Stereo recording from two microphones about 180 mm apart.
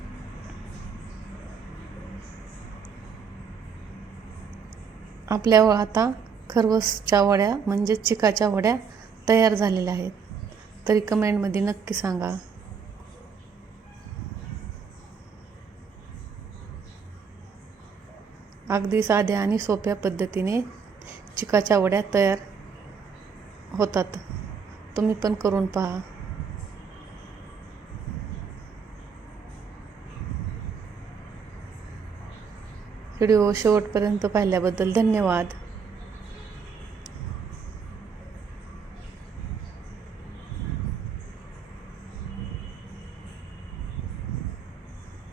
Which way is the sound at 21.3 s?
15° right (ahead or behind).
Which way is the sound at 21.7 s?
15° right (ahead or behind).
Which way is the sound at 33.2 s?
20° right (ahead or behind).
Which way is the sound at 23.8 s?
15° right (ahead or behind).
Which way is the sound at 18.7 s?
15° right (ahead or behind).